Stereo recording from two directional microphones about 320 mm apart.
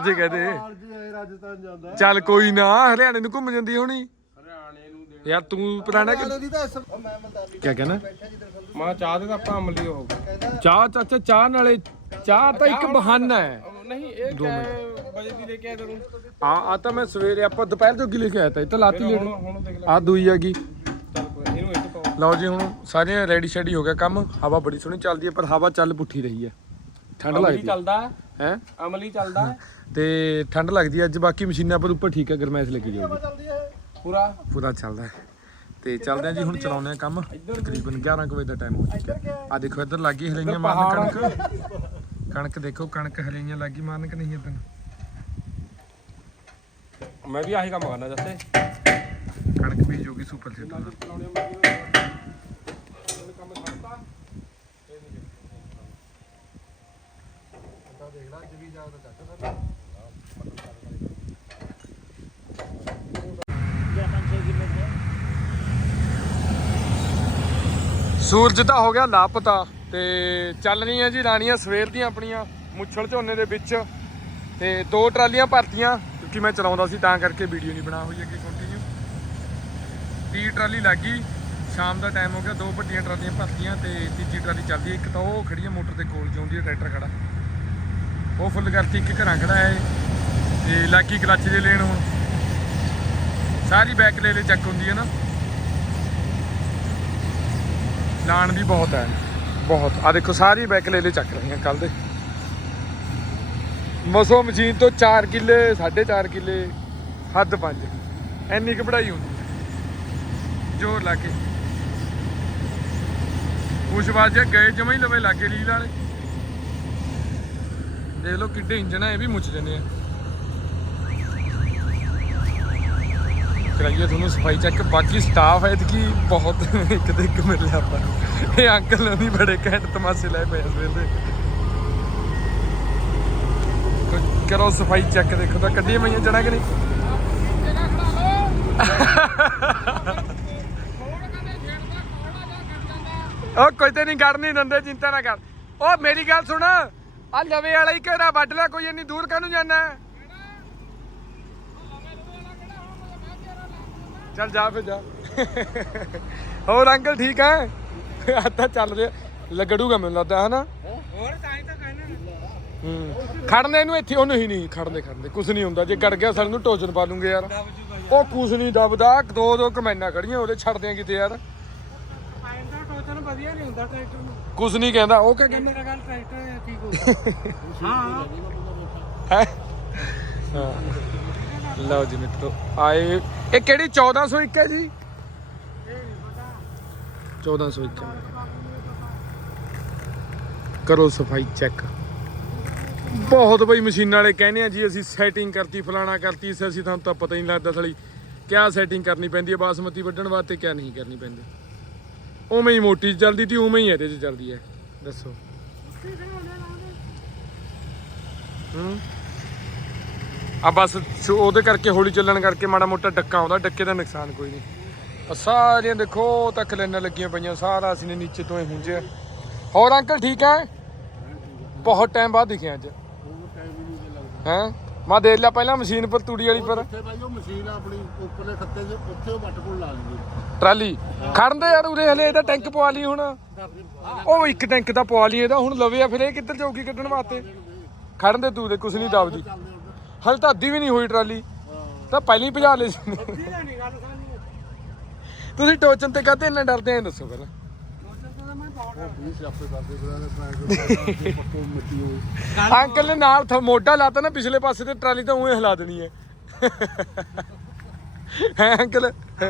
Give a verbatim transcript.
ਜੇ ਕਹਦੇ ਰਾਜਸਥਾਨ ਜਾਂਦਾ ਚੱਲ ਕੋਈ ਨਾ ਹਰਿਆਣੇ ਨੂੰ ਘੁੰਮ ਜਾਂਦੀ ਹੋਣੀ ਹਰਿਆਣੇ ਨੂੰ ਯਾਰ ਤੂੰ ਪੁਰਾਣਾ ਕਿ ਕੀ ਕਹਿਣਾ ਮਾਂ ਚਾਹ ਦੇ ਤਾਂ ਆਪਾਂ ਅਮਲੀ ਹੋ ਗਏ ਚਾਹ ਚਾਚਾ ਚਾਹ ਨਾਲੇ ਚਾਹ ਤਾਂ ਇੱਕ ਬਹਾਨਾ ਹੈ ਨਹੀਂ ਇਹ ਵਜੇ ਦੀ ਲੈ ਕੇ ਆਇਆ ਤੂੰ ਹਾਂ ਆ ਤਾਂ ਮੈਂ ਸਵੇਰੇ ਆਪਾਂ ਦੁਪਹਿਰ ਜੋਗੀ ਲੈ ਕੇ ਆਇਆ ਤਾਂ ਇਹ ਤਾਂ ਲਾਤੀ ਲੈਣ ਆ ਦੂਈ ਆ ਗਈ ਇਹਨੂੰ ਇੱਥੇ ਪਾਓ ਲਓ ਜੀ ਹੁਣ ਸਾਰੇ ਰੈਡੀ ਸ਼ੈਡੀ ਹੋ ਗਿਆ ਕੰਮ ਹਵਾ ਬੜੀ ਸੋਹਣੀ ਚੱਲਦੀ ਹੈ ਪਰ ਹਵਾ ਚੱਲ ਪੁੱਠੀ ਰਹੀ ਹੈ ਠੰਡ ਲੱਗਦੀ ਚੱਲਦਾ ਹੈ ਅਮਲੀ ਚੱਲਦਾ ਤੇ ਠੰਡ ਲੱਗਦੀ ਅੱਜ ਬਾਕੀ ਮਸ਼ੀਨਾਂ ਪਰ ਉੱਪਰ ਠੀਕ ਹੈ ਗਰਮੈਸ਼ ਲੱਗੀ ਜਾਊਗੀ ਪੂਰਾ ਪੂਰਾ ਚੱਲਦਾ ਤੇ ਚੱਲਦੇ ਆ ਜੀ ਹੁਣ ਚਲਾਉਂਦੇ ਆ ਕੰਮ ਤਕਰੀਬਨ ਗਿਆਰਾਂ ਕੁ ਵਜੇ ਦਾ ਟਾਈਮ ਹੋ ਚੁੱਕਿਆ ਆ ਦੇਖੋ ਇੱਧਰ ਲੱਗੀ ਹਰੀਆਂ ਮਾਰਨ ਕਣਕ ਕਣਕ ਦੇਖੋ ਕਣਕ ਹਰੀਆਂ ਲੱਗੀ ਮਾਰਨ ਕਿ ਨਹੀਂ ਇਦਾਂ ਮੈਂ ਵੀ ਆਹੀ ਕੰਮ ਕਰਨਾ ਜੱਸੇ ਕਣਕ ਬੀਜ ਹੋਗੀ ਸੁਪਰ ਸੀਟ ਦੇਖ ਲਾ ਅੱਜ ਵੀ ਜਾ ਤਾਂ ਚੱਕ ਸਰ ਸੂਰਜ ਤਾਂ ਹੋ ਗਿਆ ਲਾਪਤਾ ਤੇ ਚੱਲ ਰਹੀਆਂ ਜੀ ਰਾਣੀਆਂ ਸਵੇਰ ਦੀਆਂ ਆਪਣੀਆਂ ਮੁੱਛਲ ਝੋਨੇ ਦੇ ਵਿੱਚ ਤੇ ਦੋ ਟਰਾਲੀਆਂ ਭਰਤੀਆਂ ਕਿਉਂਕਿ ਮੈਂ ਚਲਾਉਂਦਾ ਸੀ ਤਾਂ ਕਰਕੇ ਵੀਡੀਓ ਨਹੀਂ ਬਣਾ ਹੋਈ ਅੱਗੇ ਕੰਟੀਨਿਊ ਤੀਹ ਟਰਾਲੀ ਲੱਗ ਗਈ ਸ਼ਾਮ ਦਾ ਟਾਈਮ ਹੋ ਗਿਆ ਦੋ ਵੱਡੀਆਂ ਟਰਾਲੀਆਂ ਭਰਤੀਆਂ ਤੇ ਤੀਜੀ ਟਰਾਲੀ ਚੱਲਦੀ ਹੈ ਇੱਕ ਤਾਂ ਉਹ ਖੜੀ ਹੈ ਮੋਟਰ ਦੇ ਕੋਲ ਜਾਂਦੀ ਹੈ ਟਰੈਕਟਰ ਖੜਾ ਉਹ ਫੁੱਲ ਕਰਤੀ ਇੱਕ ਘਰਾਂ ਖੜਾ ਹੈ ਤੇ ਲਾਗੀ ਕਲੱਚ ਦੇ ਲੈਣ ਹੁਣ ਸਾਰੀ ਬੈਕ ਲੈ ਲੈ ਚੱਕ ਹੁੰਦੀ ਹੈ ਨਾ ਲਾਣ ਵੀ ਬਹੁਤ ਹੈ ਬਹੁਤ ਆ ਦੇਖੋ ਸਾਰੀ ਬੈਕ ਲੈ ਲੈ ਚੱਕ ਰਹੀਆਂ ਕੱਲ ਦੇ ਮਸੋ ਮਸ਼ੀਨ ਤੋਂ ਚਾਰ ਕਿੱਲੇ ਸਾਢੇ ਚਾਰ ਕਿੱਲੇ ਹੱਦ ਪੰਜ ਇੰਨੀ ਕੁ ਪੜਾਈ ਹੁੰਦੀ ਹੈ ਜ਼ੋਰ ਲਾ ਕੇ ਕੁਛ ਬਾਅਦ ਜੇ ਗਏ ਜਮਾਂ ਹੀ ਲਵੇ ਲਾਗੇ ਲੀਲ ਵਾਲੇ ਦੇਖ ਲਓ ਕਿੱਡੇ ਇੰਜਣ ਆ ਇਹ ਵੀ ਮੁੱਚ ਜਾਂਦੇ ਆ ਕਰਾਈਏ ਤੁਹਾਨੂੰ ਸਫਾਈ ਚੈੱਕ ਬਾਕੀ ਸਟਾਫ ਹੈ ਕਿ ਬਹੁਤ ਇੱਕ ਤੇ ਇੱਕ ਮਿਲਿਆ ਆਪਾਂ ਨੂੰ ਇਹ ਅੰਕਲ ਨੇ ਵੀ ਬੜੇ ਘੈਂਟ ਤਮਾਸ਼ੇ ਲਾਏ ਪਏ ਇਸ ਵੇਲੇ ਕਰੋ ਸਫਾਈ ਚੈੱਕ ਦੇਖੋ ਤਾਂ ਕੱਢੀਆਂ ਪਈਆਂ ਜਣਾ ਕਿ ਨਹੀਂ ਉਹ ਕੋਈ ਤੇ ਨਹੀਂ ਕੱਢ ਨਹੀਂ ਦਿੰਦੇ ਚਿੰਤਾ ਨਾ ਕਰ ਉਹ ਮੇਰੀ ਗੱਲ ਸੁਣ ਆ ਲਵੇ ਵਾਲਾ ਹੀ ਘੇਰਾ ਵੱਢ ਲਿਆ ਕੋਈ ਇੰਨੀ ਦੂਰ ਕਾਹਨੂੰ ਜਾਣਾ ਚੱਲ ਜਾ ਫਿਰ ਜਾ ਹੋਰ ਅੰਕਲ ਠੀਕ ਹੈ ਆ ਤਾਂ ਚੱਲ ਰਿਹਾ ਲੱਗੜੂਗਾ ਮੈਨੂੰ ਲੱਗਦਾ ਹਨਾ ਹੋਰ ਤਾਂ ਹੀ ਤਾਂ ਕਹਿਣਾ ਹੂੰ ਖੜਨੇ ਇਹਨੂੰ ਇੱਥੇ ਉਹ ਨਹੀਂ ਨਹੀਂ ਖੜਨੇ ਖੜਨੇ ਕੁਛ ਨਹੀਂ ਹੁੰਦਾ ਜੇ ਗੜ ਗਿਆ ਸਾਨੂੰ ਟੋਚਨ ਪਾ ਲੂੰਗੇ ਯਾਰ ਉਹ ਕੁਛ ਨਹੀਂ ਦਬਦਾ ਦੋ ਦੋ ਕਮੈਨਾਂ ਖੜੀਆਂ ਉਹਦੇ ਛੱਡਦੇ ਆ ਕਿਤੇ ਯਾਰ ਵਧੀਆ ਨਹੀਂ ਹੁੰਦਾ ਟਰੈਕਟਰ ਨੂੰ ਕੁਛ ਨਹੀਂ ਕਹਿੰਦਾ ਉਹ ਕਿਆ ਕਹਿੰਦਾ ਮੇਰਾ ਗੱਲ ਟਰੈਕਟਰ ਠੀਕ ਹੋਊਗਾ ਹਾਂ ਹੈ ਹਾਂ ਲਓ ਜੀ ਮਿੱਤਰੋ ਆਏ ਇਹ ਕਿਹੜੀ ਚੌਦਾਂ ਸੌ ਇੱਕ ਹੈ ਜੀ ਚੌਦਾਂ ਸੌ ਇੱਕ ਕਰੋ ਸਫਾਈ ਚੈੱਕ ਬਹੁਤ ਬਈ ਮਸ਼ੀਨਾਂ ਵਾਲੇ ਕਹਿੰਦੇ ਆ ਜੀ ਅਸੀਂ ਸੈਟਿੰਗ ਕਰਤੀ ਫਲਾਣਾ ਕਰਤੀ ਅਸੀਂ ਤੁਹਾਨੂੰ ਤਾਂ ਪਤਾ ਹੀ ਨਹੀਂ ਲੱਗਦਾ ਸਾਲੀ ਕਿਆ ਸੈਟਿੰਗ ਕਰਨੀ ਪੈਂਦੀ ਹੈ ਬਾਸਮਤੀ ਵੱਢਣ ਵਾਸਤੇ ਕਿਆ ਨਹੀਂ ਕਰਨੀ ਪੈਂਦੀ ਉਵੇਂ ਹੀ ਮੋਟੀ ਚੱਲਦੀ ਤੀ ਉਵੇਂ ਹੀ ਇਹਦੇ 'ਚ ਚੱਲਦੀ ਹੈ ਦੱਸੋ ਹੂੰ ਆ ਬਸ ਉਹਦੇ ਕਰਕੇ ਹੌਲੀ ਚੱਲਣ ਕਰਕੇ ਮਾੜਾ ਮੋਟਾ ਡੱਕਾ ਆਉਂਦਾ ਡੱਕੇ ਦਾ ਨੁਕਸਾਨ ਕੋਈ ਨਹੀਂ ਸਾਰੀਆਂ ਦੇਖੋ ਤੱਕ ਲਾਈਨਾਂ ਲੱਗੀਆਂ ਪਈਆਂ ਸਾਰਾ ਅਸੀਂ ਨੇ ਨੀਚੇ ਤੋਂ ਹੀ ਹੁੰਜਿਆ ਹੋਰ ਅੰਕਲ ਠੀਕ ਹੈ ਬਹੁਤ ਟਾਈਮ ਬਾਅਦ ਦਿਖਿਆ ਅੱਜ ਹੈਂ ਮੈਂ ਦੇਖ ਲਿਆ ਪਹਿਲਾਂ ਮਸ਼ੀਨ ਪਰ ਤੂੜੀ ਵਾਲੀ ਪਰ ਮਸ਼ੀਨ ਆਪਣੀ ਉੱਪਰਲੇ ਖੱਤੇ ਦੇ ਉੱਥੇ ਵੱਟ ਕੋਲ ਲਾ ਲਈ ਟਰਾਲੀ ਖੜਨ ਦੇ ਯਾਰ ਉਰੇ ਹਲੇ ਇਹਦਾ ਟੈਂਕ ਪਵਾ ਲਈ ਹੁਣ ਉਹ ਇੱਕ ਟੈਂਕ ਦਾ ਪਵਾ ਲਈ ਇਹਦਾ ਹੁਣ ਲਵੇ ਆ ਫਿਰ ਇਹ ਕਿੱਧਰ ਜਾਊਗੀ ਕੱਢਣ ਵਾਸਤੇ ਖੜਨ ਦੇ ਤੂੰ ਦੇ ਕੁਛ ਨਹੀਂ ਦਬਦੀ ਹਲ ਤਾਂ ਅੱਧੀ ਵੀ ਨਹੀਂ ਹੋਈ ਟਰਾਲੀ ਤਾਂ ਪਹਿਲਾਂ ਹੀ ਭਜਾ ਲਈ ਸੀ ਤੁਸੀਂ ਟੋਚਨ ਤੇ ਕਾਹਤੇ ਇੰਨਾ ਡਰਦੇ ਆਂ ਦੱਸੋ ਪਹਿਲਾਂ ਅੰਕਲ ਨੇ ਨਾਲ ਮੋਢਾ ਲਾਤਾ ਨਾ ਪਿਛਲੇ ਪਾਸੇ ਤੇ ਟਰਾਲੀ ਤਾਂ ਉਵੇਂ ਹਿਲਾ ਦੇਣੀ ਹੈ ਹੈ ਅੰਕਲ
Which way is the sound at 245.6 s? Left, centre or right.
Left.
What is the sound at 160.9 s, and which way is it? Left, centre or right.
Vehicle, left.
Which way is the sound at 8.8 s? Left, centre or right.
Centre.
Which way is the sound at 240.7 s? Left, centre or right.
Centre.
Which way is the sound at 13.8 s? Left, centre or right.
Centre.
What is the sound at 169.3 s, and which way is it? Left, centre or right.
Speech, centre.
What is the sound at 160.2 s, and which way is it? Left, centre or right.
Speech, centre.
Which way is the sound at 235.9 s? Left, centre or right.
Centre.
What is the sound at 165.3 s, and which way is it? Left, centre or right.
Speech, centre.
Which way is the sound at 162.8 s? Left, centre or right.
Centre.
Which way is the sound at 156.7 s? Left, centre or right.
Centre.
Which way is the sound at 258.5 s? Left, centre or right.
Centre.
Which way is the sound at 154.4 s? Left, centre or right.
Centre.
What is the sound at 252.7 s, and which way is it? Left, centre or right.
A man's voice, centre.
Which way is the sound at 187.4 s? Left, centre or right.
Centre.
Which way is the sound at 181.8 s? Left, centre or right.
Centre.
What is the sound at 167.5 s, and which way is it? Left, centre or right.
A man's voice, left.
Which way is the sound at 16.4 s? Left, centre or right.
Centre.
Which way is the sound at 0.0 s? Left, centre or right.
Centre.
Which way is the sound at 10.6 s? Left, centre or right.
Centre.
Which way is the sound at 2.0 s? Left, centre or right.
Centre.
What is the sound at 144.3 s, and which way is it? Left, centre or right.
Speech, centre.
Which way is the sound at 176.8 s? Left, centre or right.
Centre.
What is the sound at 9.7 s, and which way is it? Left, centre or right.
Music, left.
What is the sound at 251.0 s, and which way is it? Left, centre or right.
Speech, centre.